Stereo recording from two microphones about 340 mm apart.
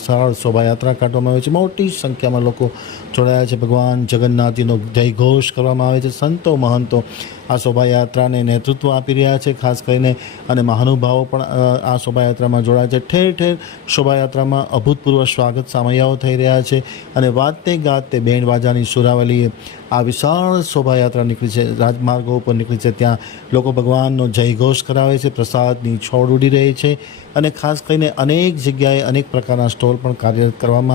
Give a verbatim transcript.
વિશાળ શોભાયાત્રા કાઢવામાં આવે છે, મોટી સંખ્યામાં લોકો જોડાયા છે. ભગવાન જગન્નાથજીનો જયઘોષ કરવામાં આવે છે. સંતો મહંતો આ શોભાયાત્રાને નેતૃત્વ આપી રહ્યા છે ખાસ કરીને, અને મહાનુભાવો પણ આ શોભાયાત્રામાં જોડાયા છે. ઠેર ઠેર શોભાયાત્રામાં અભૂતપૂર્વ સ્વાગત સામૈયાઓ થઈ રહ્યા છે અને વાતે ગાતે બેન્ડ બાજાની સુરાવલીએ આ વિશાળ શોભાયાત્રા નીકળી છે, રાજમાર્ગો ઉપર નીકળી છે. ત્યાં લોકો ભગવાનનો જયઘોષ કરાવે છે, પ્રસાદની છોડ ઉડી રહી છે અને ખાસ કરીને અનેક જગ્યાએ અનેક પ્રકારના સ્ટોલ પણ કાર્યરત કરવામાં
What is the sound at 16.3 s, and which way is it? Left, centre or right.
Speech, centre.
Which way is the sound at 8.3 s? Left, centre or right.
Centre.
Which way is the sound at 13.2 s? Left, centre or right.
Centre.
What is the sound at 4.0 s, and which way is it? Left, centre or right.
A man's voice, centre.